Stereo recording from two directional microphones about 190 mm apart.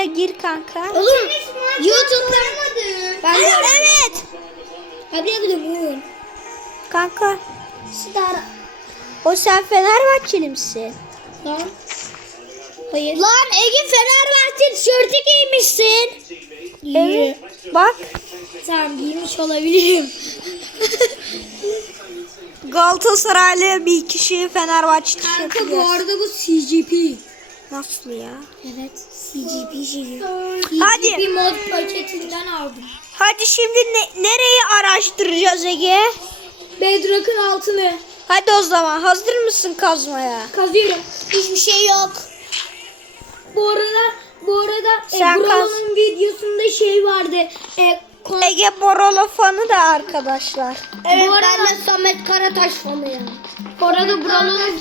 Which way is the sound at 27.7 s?
5° right (ahead or behind).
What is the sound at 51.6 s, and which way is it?
A child's voice, 55° right (ahead or behind).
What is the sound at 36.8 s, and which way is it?
A woman's voice, 20° left (ahead or behind).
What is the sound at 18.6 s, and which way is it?
A child's voice, 35° left (ahead or behind).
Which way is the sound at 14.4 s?
35° right (ahead or behind).